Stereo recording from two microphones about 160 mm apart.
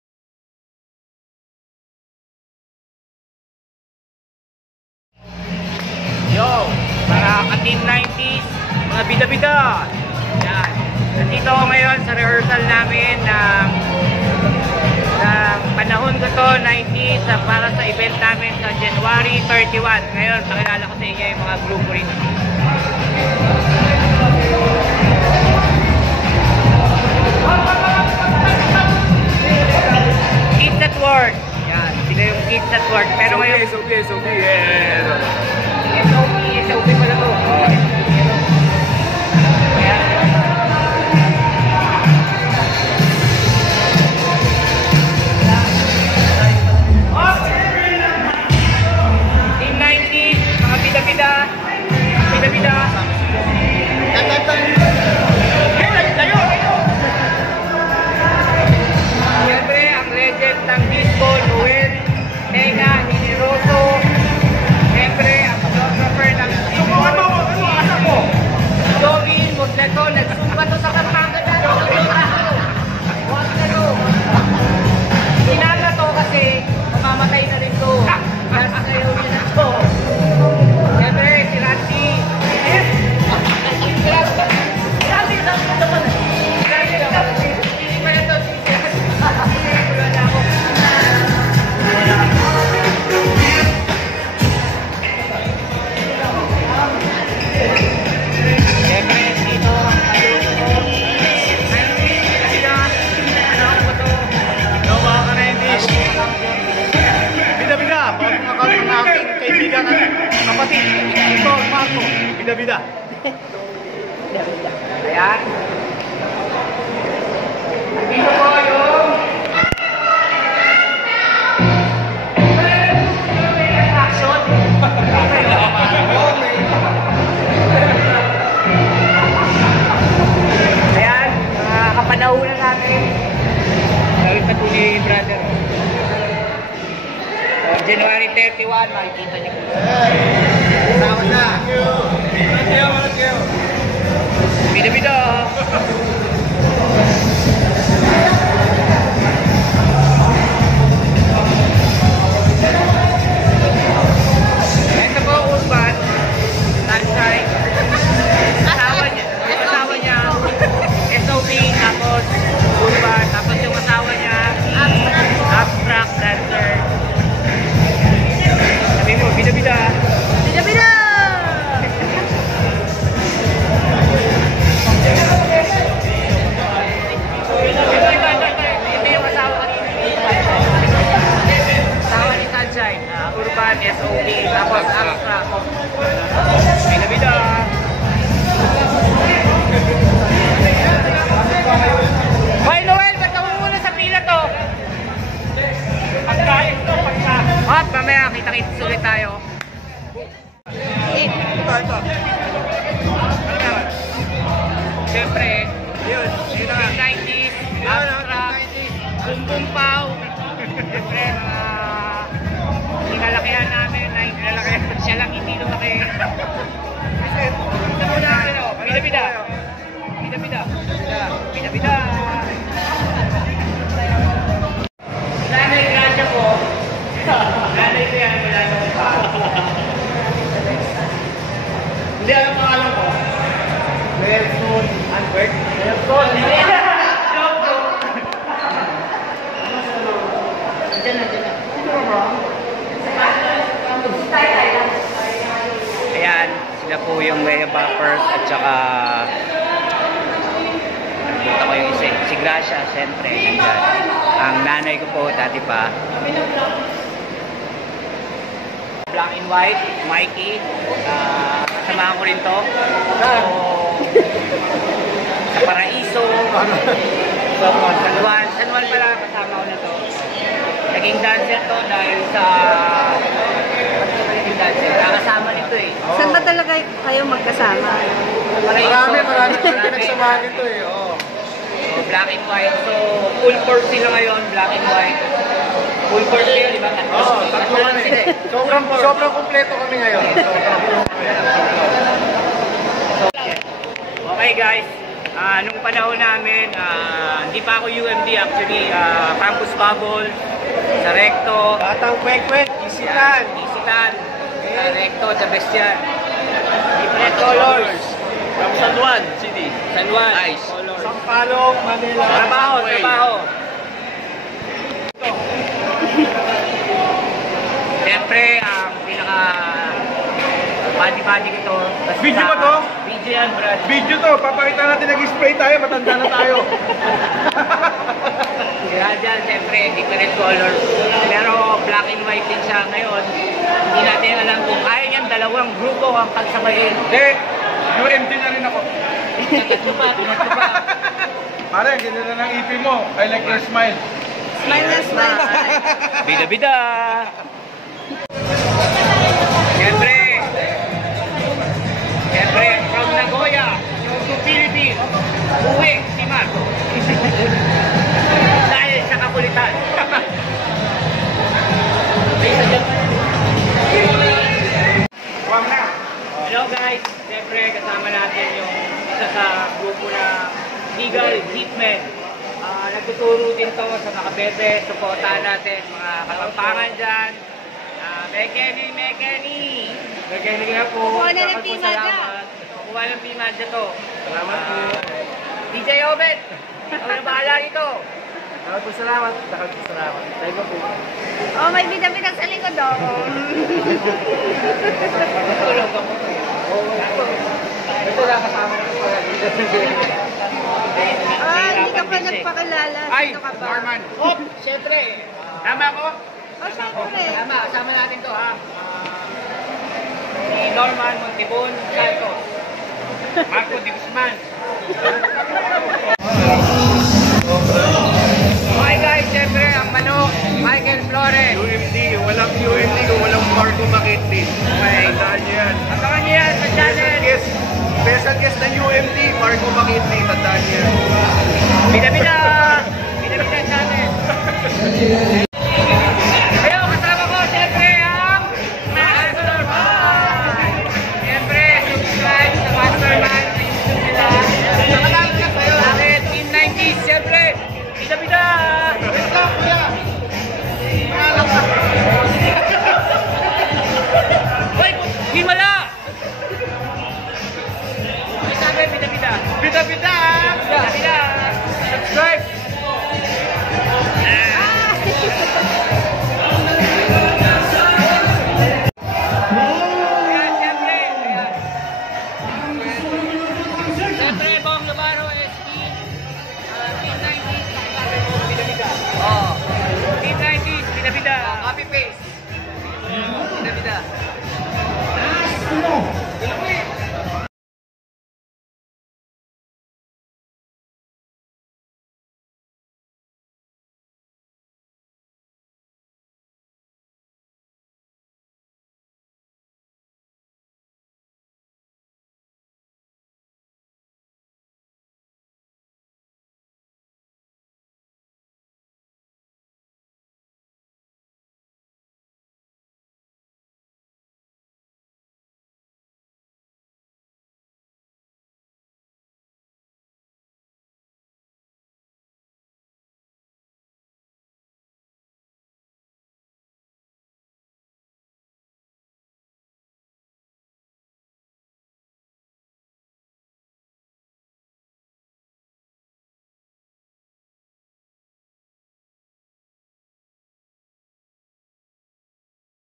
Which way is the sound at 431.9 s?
10° left (ahead or behind).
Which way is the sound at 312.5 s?
15° left (ahead or behind).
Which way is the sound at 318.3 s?
Centre (ahead or behind).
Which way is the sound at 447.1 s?
15° left (ahead or behind).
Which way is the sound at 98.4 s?
60° right (ahead or behind).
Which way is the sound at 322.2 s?
Centre (ahead or behind).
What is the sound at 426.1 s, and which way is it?
Music, 5° left (ahead or behind).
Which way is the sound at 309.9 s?
35° left (ahead or behind).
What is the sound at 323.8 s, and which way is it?
A man's voice, 5° left (ahead or behind).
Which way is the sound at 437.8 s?
10° left (ahead or behind).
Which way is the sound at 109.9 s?
55° right (ahead or behind).